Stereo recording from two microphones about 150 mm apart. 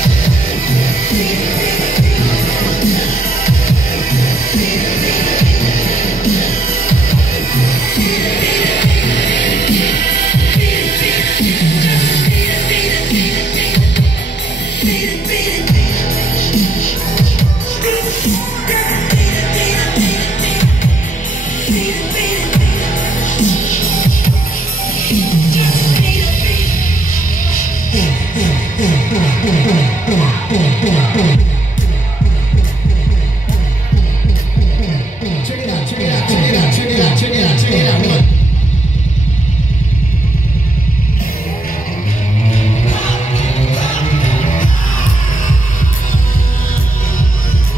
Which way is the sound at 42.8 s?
55° left (ahead or behind).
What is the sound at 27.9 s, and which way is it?
Music, 60° left (ahead or behind).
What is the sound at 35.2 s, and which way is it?
Music, 55° left (ahead or behind).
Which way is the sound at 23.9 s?
65° left (ahead or behind).